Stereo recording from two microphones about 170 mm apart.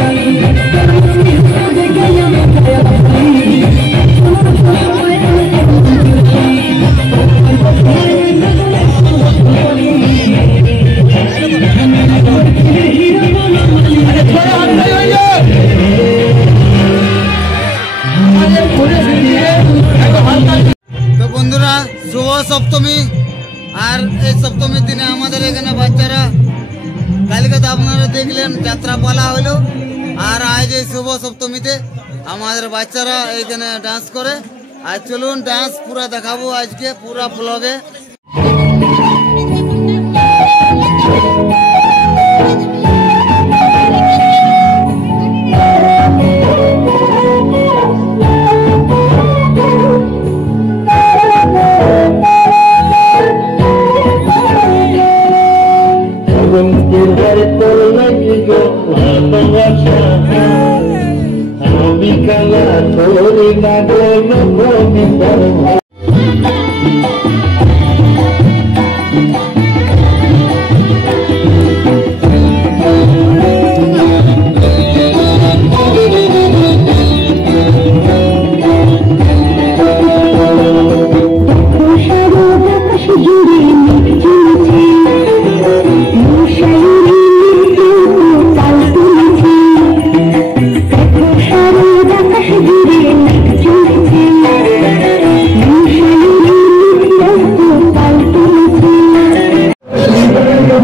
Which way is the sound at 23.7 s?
5° right (ahead or behind).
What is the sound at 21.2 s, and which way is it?
Music, 5° right (ahead or behind).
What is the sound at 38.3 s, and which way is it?
Music, 60° right (ahead or behind).